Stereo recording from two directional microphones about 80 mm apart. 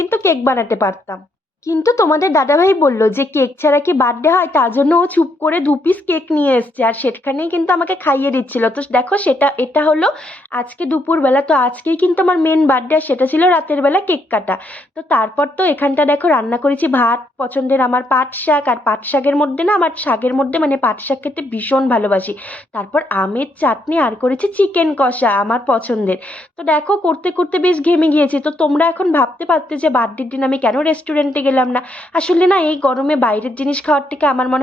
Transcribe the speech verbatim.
কিন্তু কেক বানাতে পারতাম। কিন্তু তোমাদের দাদাভাই বললো যে কেক ছাড়া কি বার্থডে হয়, তার জন্য ও চুপ করে দু পিস কেক নিয়ে এসছে আর সেখানেই কিন্তু আমাকে খাইয়ে দিচ্ছিল। তো দেখো সেটা এটা হলো আজকে দুপুরবেলা। তো আজকেই কিন্তু আমার মেন বার্থডে, সেটা ছিল রাতের বেলা কেক কাটা। তো তারপর তো এখানটা দেখো রান্না করেছি ভাত, পছন্দের আমার পাট শাক, আর পাট শাকের মধ্যে না আমার শাকের মধ্যে মানে পাট শাক খেতে ভীষণ ভালোবাসি। তারপর আমের চাটনি আর করেছি চিকেন কষা আমার পছন্দের। তো দেখো করতে করতে বেশ ঘেমে গিয়েছি। তো তোমরা এখন ভাবতে পারতে যে বার্থডের দিন আমি কেন রেস্টুরেন্টে গেলাম না। আসলে না এই গরমে বাইরের জিনিস খাওয়ার থেকে আমার মনে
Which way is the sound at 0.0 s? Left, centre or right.
Left.